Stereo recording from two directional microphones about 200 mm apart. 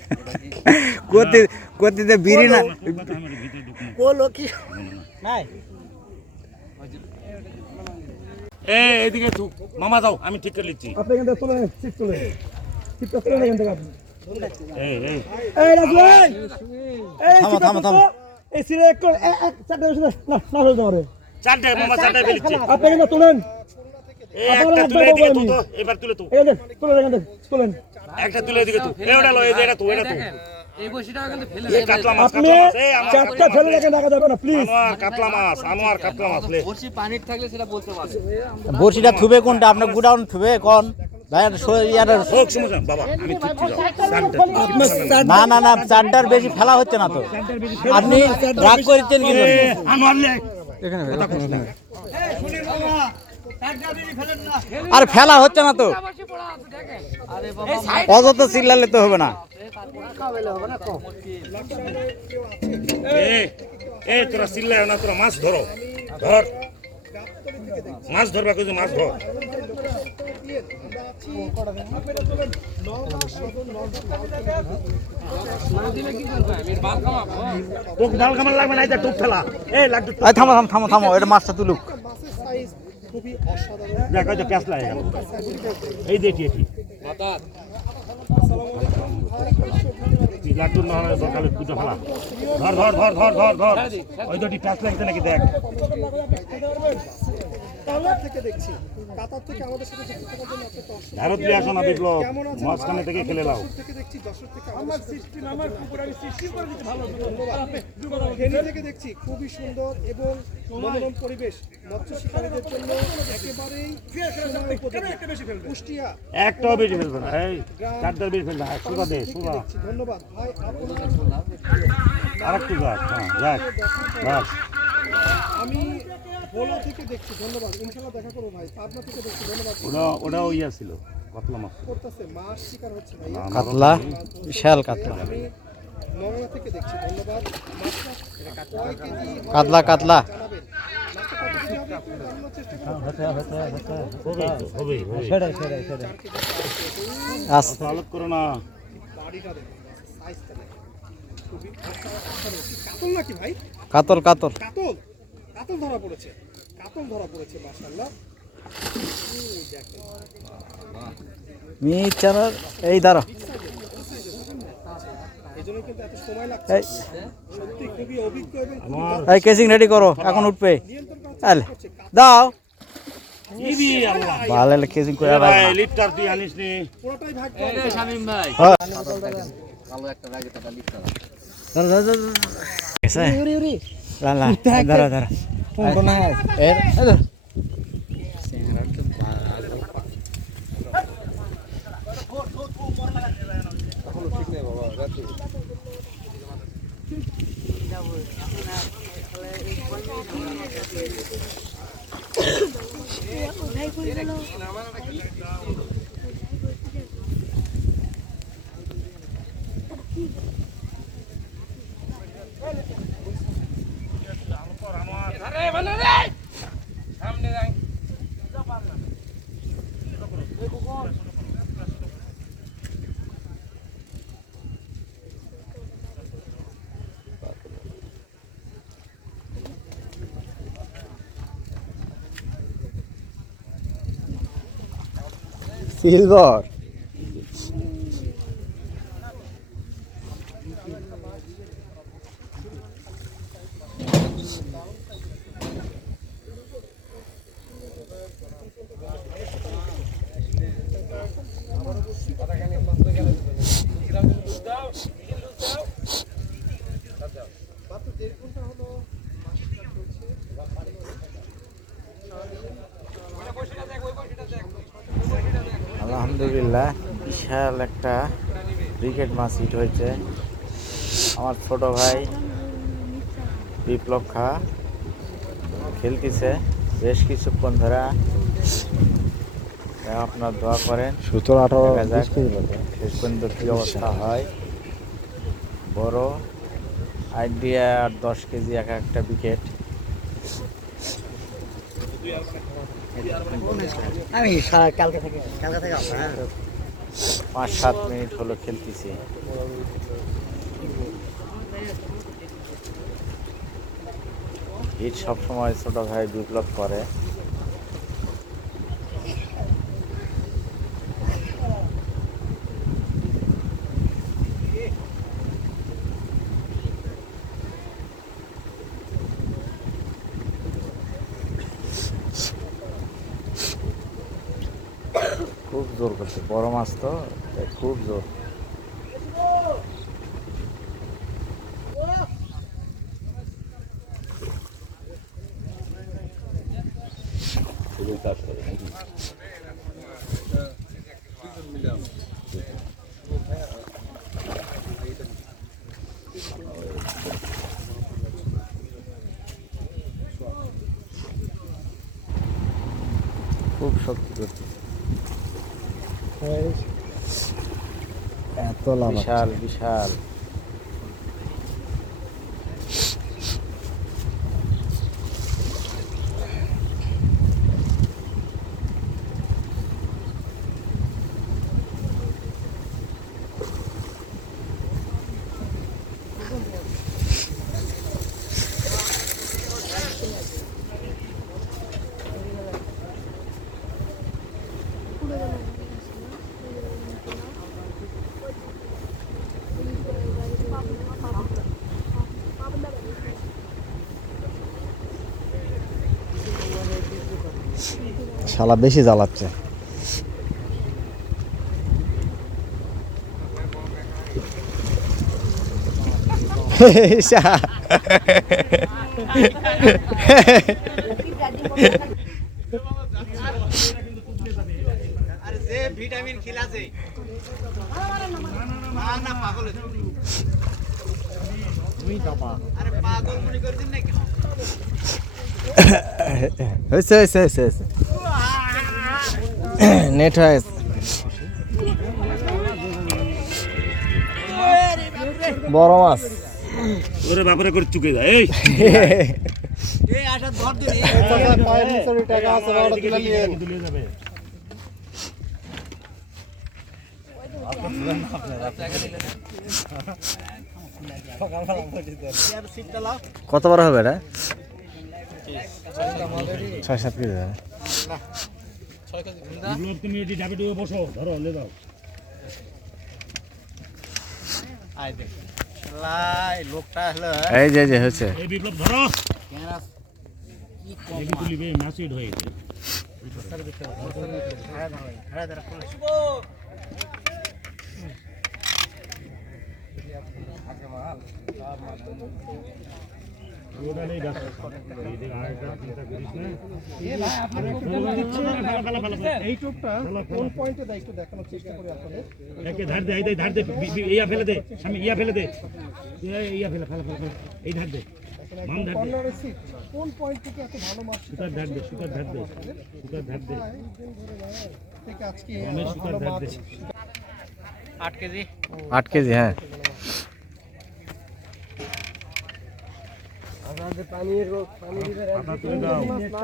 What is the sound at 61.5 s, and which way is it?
Speech, 50° left (ahead or behind).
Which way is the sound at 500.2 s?
25° right (ahead or behind).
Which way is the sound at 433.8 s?
10° left (ahead or behind).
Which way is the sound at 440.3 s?
25° right (ahead or behind).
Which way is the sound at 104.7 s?
60° left (ahead or behind).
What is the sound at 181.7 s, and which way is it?
Speech, 50° left (ahead or behind).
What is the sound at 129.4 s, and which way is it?
Speech, 10° right (ahead or behind).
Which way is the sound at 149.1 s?
50° left (ahead or behind).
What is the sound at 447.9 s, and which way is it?
Speech, 40° right (ahead or behind).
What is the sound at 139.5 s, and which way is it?
A man's voice, 5° left (ahead or behind).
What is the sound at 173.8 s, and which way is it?
Speech, 30° left (ahead or behind).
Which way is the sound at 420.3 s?
5° right (ahead or behind).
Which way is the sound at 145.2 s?
20° left (ahead or behind).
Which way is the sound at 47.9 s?
25° left (ahead or behind).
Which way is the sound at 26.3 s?
35° right (ahead or behind).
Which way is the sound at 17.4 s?
20° left (ahead or behind).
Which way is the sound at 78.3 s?
15° right (ahead or behind).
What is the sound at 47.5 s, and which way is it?
Speech, 45° left (ahead or behind).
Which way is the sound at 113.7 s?
55° left (ahead or behind).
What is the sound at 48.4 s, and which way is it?
A man's voice, 40° left (ahead or behind).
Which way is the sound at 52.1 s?
45° right (ahead or behind).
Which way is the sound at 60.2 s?
15° right (ahead or behind).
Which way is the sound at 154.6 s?
50° left (ahead or behind).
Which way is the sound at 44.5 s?
50° left (ahead or behind).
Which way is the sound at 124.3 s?
15° right (ahead or behind).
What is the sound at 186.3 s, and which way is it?
Speech, 35° left (ahead or behind).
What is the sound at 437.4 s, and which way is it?
Speech, 50° left (ahead or behind).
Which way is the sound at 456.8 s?
10° left (ahead or behind).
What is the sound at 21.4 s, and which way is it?
Speech, 45° left (ahead or behind).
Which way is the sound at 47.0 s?
25° left (ahead or behind).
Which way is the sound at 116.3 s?
10° right (ahead or behind).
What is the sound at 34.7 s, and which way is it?
Speech, 45° left (ahead or behind).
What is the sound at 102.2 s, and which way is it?
A man's voice, 60° left (ahead or behind).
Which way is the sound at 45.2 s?
25° left (ahead or behind).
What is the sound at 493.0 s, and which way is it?
A man's voice, 40° right (ahead or behind).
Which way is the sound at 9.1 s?
25° left (ahead or behind).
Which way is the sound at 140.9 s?
15° right (ahead or behind).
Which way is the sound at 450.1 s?
40° right (ahead or behind).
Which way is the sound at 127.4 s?
10° left (ahead or behind).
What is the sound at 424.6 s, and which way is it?
Boat, 10° right (ahead or behind).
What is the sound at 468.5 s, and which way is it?
Speech, 35° right (ahead or behind).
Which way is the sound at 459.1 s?
50° left (ahead or behind).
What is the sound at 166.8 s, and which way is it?
Speech, 35° left (ahead or behind).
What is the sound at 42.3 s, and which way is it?
Speech, 45° left (ahead or behind).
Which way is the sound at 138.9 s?
55° left (ahead or behind).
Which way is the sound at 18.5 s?
40° right (ahead or behind).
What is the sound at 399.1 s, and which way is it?
Speech, 10° right (ahead or behind).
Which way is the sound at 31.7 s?
50° left (ahead or behind).